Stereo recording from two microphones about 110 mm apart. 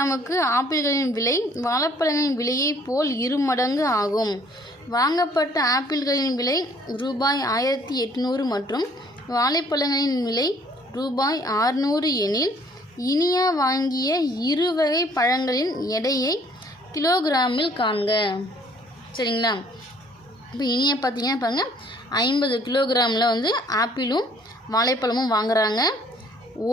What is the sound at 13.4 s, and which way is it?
A woman's voice, 35° left (ahead or behind).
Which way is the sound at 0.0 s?
30° left (ahead or behind).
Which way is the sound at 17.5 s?
50° left (ahead or behind).